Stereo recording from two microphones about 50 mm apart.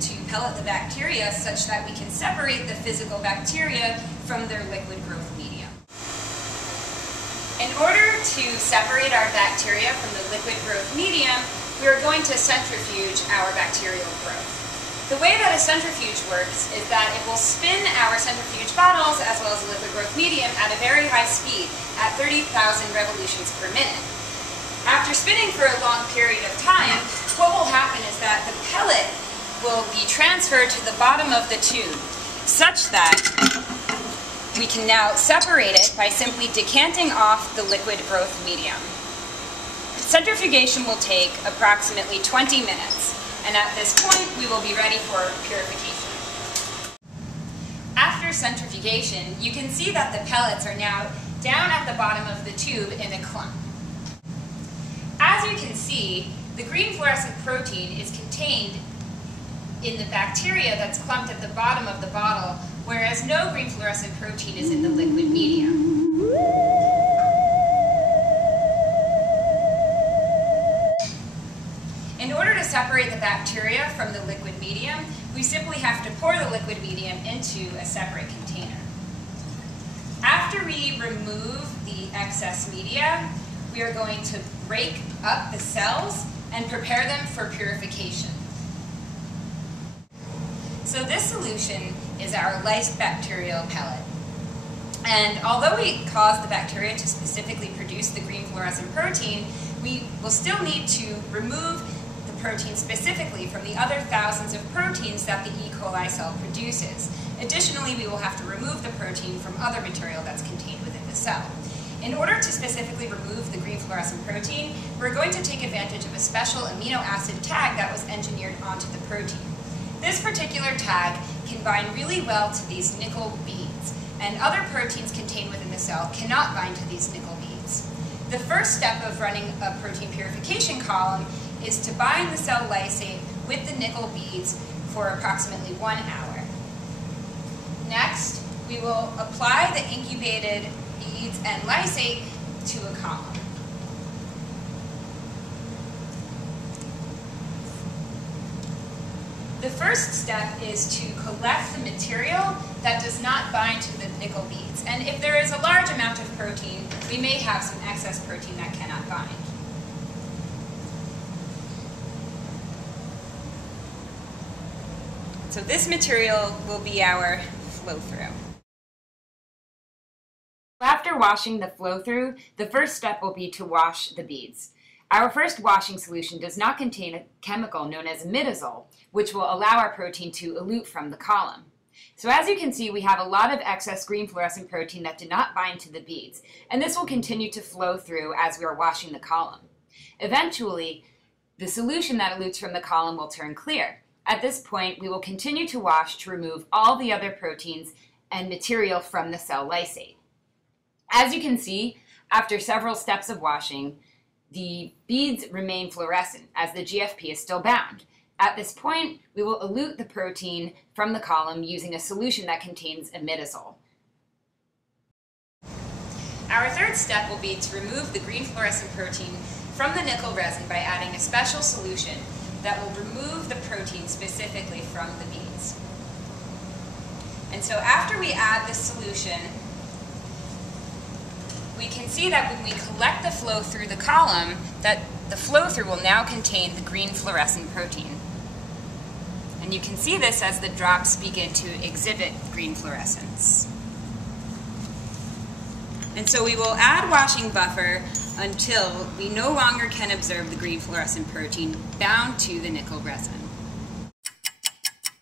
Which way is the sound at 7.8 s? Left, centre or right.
Centre.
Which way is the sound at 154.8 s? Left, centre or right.
Centre.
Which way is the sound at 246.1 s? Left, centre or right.
Centre.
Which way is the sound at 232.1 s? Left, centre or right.
Centre.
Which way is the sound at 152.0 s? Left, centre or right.
Centre.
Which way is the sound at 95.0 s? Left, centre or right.
Centre.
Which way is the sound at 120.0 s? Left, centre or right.
Centre.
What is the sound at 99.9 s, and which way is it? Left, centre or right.
A woman's voice, centre.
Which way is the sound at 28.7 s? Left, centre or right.
Centre.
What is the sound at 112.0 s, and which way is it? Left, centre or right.
A woman's voice, centre.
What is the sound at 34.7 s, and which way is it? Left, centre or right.
A woman's voice, centre.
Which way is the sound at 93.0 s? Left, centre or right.
Centre.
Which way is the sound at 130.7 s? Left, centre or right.
Centre.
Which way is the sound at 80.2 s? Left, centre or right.
Centre.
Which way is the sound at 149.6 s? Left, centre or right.
Centre.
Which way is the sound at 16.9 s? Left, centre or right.
Centre.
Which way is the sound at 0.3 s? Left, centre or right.
Centre.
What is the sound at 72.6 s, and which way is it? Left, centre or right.
A woman's voice, centre.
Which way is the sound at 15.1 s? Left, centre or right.
Centre.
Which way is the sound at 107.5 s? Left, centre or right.
Centre.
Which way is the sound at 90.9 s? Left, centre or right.
Centre.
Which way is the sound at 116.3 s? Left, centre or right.
Centre.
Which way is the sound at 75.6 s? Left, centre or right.
Centre.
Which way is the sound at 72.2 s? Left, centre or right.
Centre.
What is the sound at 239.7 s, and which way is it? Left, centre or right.
A woman's voice, right.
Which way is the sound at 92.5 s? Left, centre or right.
Centre.